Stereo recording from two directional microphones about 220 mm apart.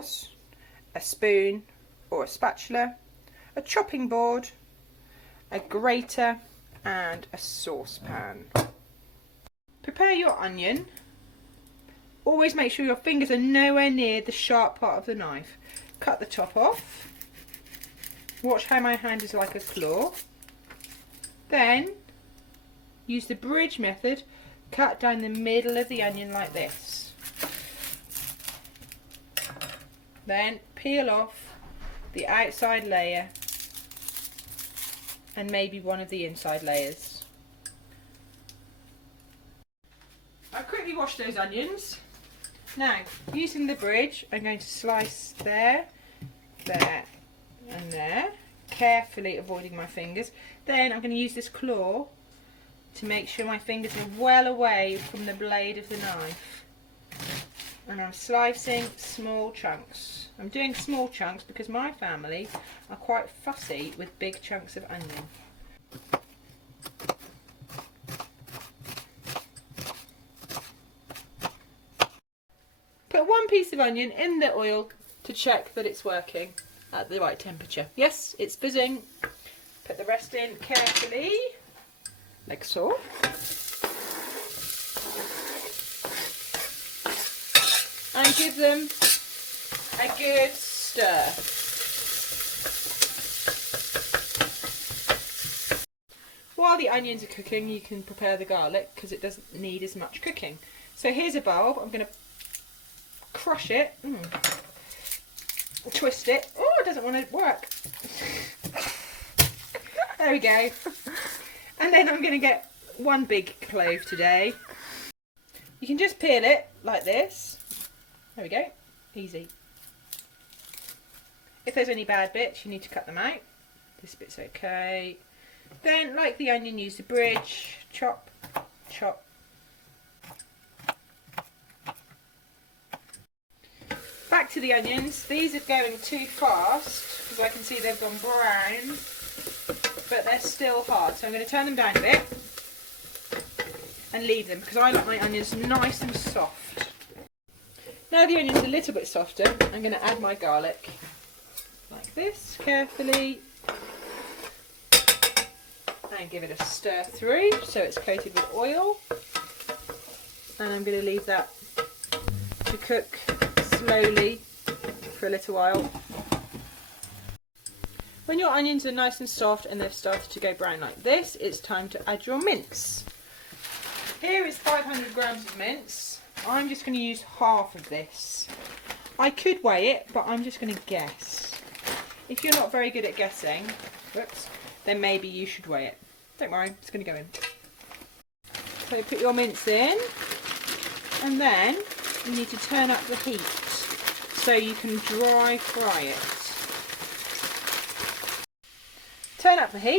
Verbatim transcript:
a spoon or a spatula, a chopping board, a grater and a saucepan. Prepare your onion. Always make sure your fingers are nowhere near the sharp part of the knife. Cut the top off. Watch how my hand is like a claw. Then use the bridge method. Cut down the middle of the onion like this. Then peel off the outside layer and maybe one of the inside layers. I quickly wash those onions. Now, using the bridge, I'm going to slice there, there and there, carefully avoiding my fingers. Then I'm going to use this claw to make sure my fingers are well away from the blade of the knife. And I'm slicing small chunks. I'm doing small chunks because my family are quite fussy with big chunks of onion. Put one piece of onion in the oil to check that it's working at the right temperature. Yes, it's fizzing. Put the rest in carefully, like so. And give them a good stir. While the onions are cooking, you can prepare the garlic because it doesn't need as much cooking. So here's a bulb. I'm going to crush it, mm. twist it. Oh, it doesn't want to work. There we go. And then I'm going to get one big clove today. You can just peel it like this. There we go, easy. If there's any bad bits, you need to cut them out. This bit's okay. Then, like the onion, use the bridge, chop, chop. Back to the onions. These are going too fast because I can see they've gone brown, but they're still hard. So I'm going to turn them down a bit and leave them because I like my onions nice and soft. Now the onion's a little bit softer, I'm going to add my garlic like this, carefully, and give it a stir through so it's coated with oil. And I'm going to leave that to cook slowly for a little while. When your onions are nice and soft and they've started to go brown like this, it's time to add your mince. Here is five hundred grams of mince. I'm just going to use half of this. I could weigh it, but I'm just going to guess. If you're not very good at guessing, whoops, then maybe you should weigh it. Don't worry, it's going to go in. So put your mince in, and then you need to turn up the heat so you can dry fry it. Turn up the heat.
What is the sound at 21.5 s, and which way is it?
Speech, 35° left (ahead or behind).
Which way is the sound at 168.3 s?
20° left (ahead or behind).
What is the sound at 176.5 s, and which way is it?
Speech, 35° left (ahead or behind).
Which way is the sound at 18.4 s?
40° left (ahead or behind).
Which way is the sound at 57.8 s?
30° left (ahead or behind).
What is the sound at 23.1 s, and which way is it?
Speech, 30° left (ahead or behind).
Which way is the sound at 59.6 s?
35° left (ahead or behind).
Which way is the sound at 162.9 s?
15° left (ahead or behind).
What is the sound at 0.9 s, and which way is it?
Speech, 5° left (ahead or behind).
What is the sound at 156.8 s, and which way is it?
Speech, 40° left (ahead or behind).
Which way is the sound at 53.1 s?
35° left (ahead or behind).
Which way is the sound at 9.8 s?
40° left (ahead or behind).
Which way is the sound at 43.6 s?
45° left (ahead or behind).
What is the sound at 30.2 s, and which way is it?
Speech, 40° left (ahead or behind).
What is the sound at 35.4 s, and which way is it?
Speech, 30° left (ahead or behind).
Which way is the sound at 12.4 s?
40° left (ahead or behind).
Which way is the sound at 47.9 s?
35° left (ahead or behind).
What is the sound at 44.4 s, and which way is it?
Speech, 40° left (ahead or behind).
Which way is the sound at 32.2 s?
35° left (ahead or behind).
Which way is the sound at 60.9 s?
35° left (ahead or behind).